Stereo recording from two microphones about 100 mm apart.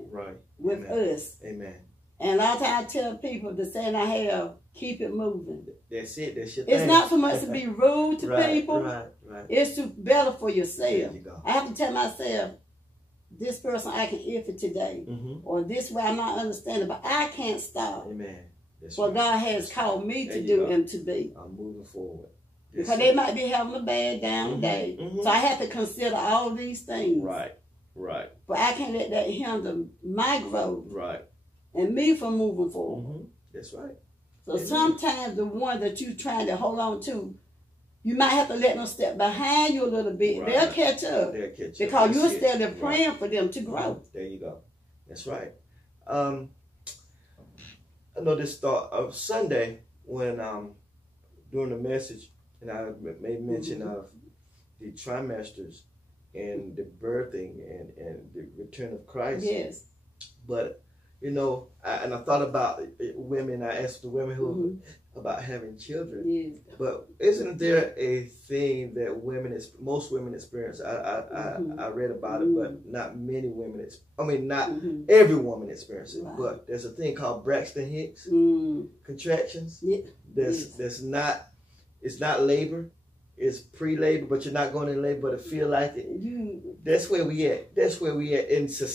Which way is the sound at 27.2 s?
15° right (ahead or behind).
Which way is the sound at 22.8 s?
20° left (ahead or behind).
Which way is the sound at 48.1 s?
15° right (ahead or behind).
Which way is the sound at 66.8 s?
10° right (ahead or behind).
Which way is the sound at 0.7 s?
20° left (ahead or behind).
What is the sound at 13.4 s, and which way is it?
A woman's voice, 20° left (ahead or behind).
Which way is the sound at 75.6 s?
10° right (ahead or behind).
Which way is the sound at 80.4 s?
10° right (ahead or behind).